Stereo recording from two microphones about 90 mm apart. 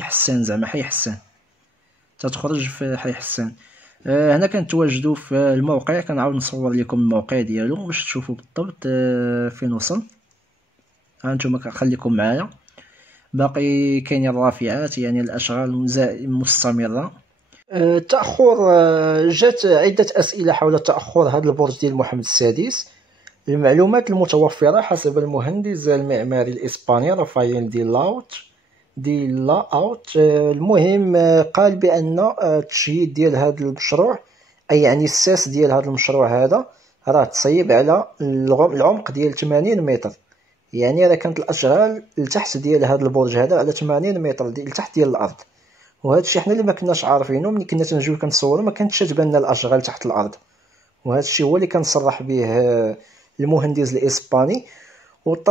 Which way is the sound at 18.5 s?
50° right (ahead or behind).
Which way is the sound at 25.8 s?
70° right (ahead or behind).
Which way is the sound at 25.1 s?
50° right (ahead or behind).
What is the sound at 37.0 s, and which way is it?
Speech, 35° right (ahead or behind).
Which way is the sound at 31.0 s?
40° right (ahead or behind).